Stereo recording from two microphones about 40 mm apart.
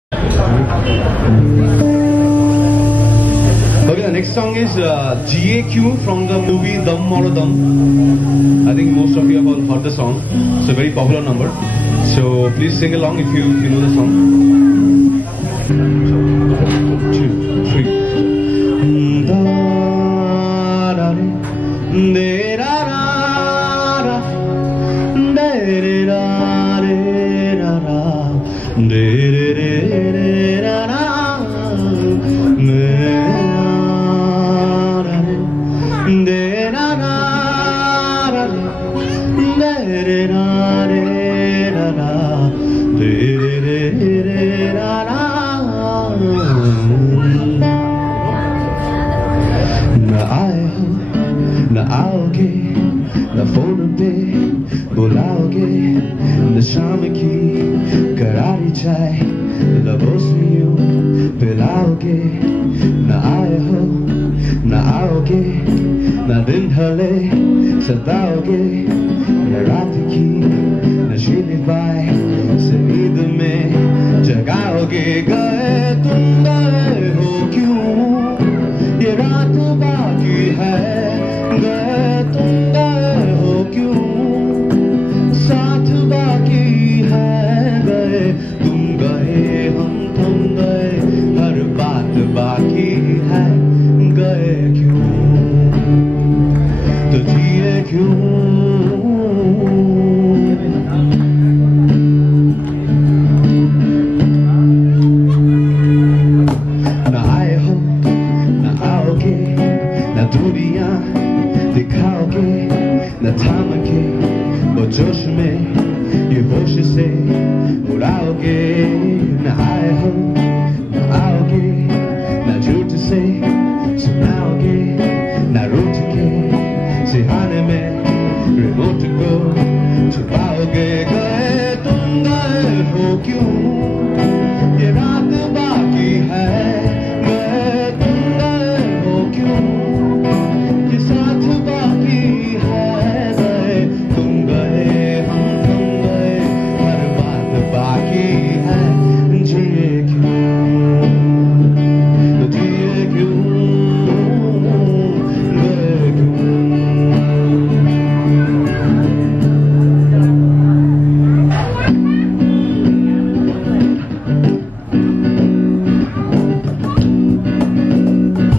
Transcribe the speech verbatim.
Okay, the next song is uh, G A Q from the movie Dum Maro Dum. I think most of you have all heard the song. It's a very popular number. So please sing along if you, you know the song. One, two, three. आओगे न phone पे बुलाओगे न शाम की करारी चाय लबों से यूं पिलाओगे न आए हो न आओगे न दिन ढले सताओगे न रात की नशीली बाय से नींद में जगाओगे गए तुम गए हो क्यों ये रात बाकी है गए तुम गए हो क्यों साथ बाकी है गए तुम गए हम तुम गए हर बात बाकी है गए क्यों तो जिए क्यों न आए हो न आओगे न दूरियां दिखाओगे न थाम के वो जोश में ये होश से उड़ाओगे न आए हो न आओगे न झूठ से सुनाओगे न रूठ के सिहाने में रिमोट को छुपाओगे गए तुम गए हो क्यों ये रात बाकी है गए तुम गए हो क्यों ये साथ बाकी है गए तुम गए हम तुम गए हर बात बाकी है जिए क्यों जिए क्यों गए क्यों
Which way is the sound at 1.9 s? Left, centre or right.
Right.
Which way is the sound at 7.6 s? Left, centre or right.
Right.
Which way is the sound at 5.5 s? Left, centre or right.
Left.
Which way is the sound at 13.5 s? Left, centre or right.
Right.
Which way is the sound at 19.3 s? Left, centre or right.
Left.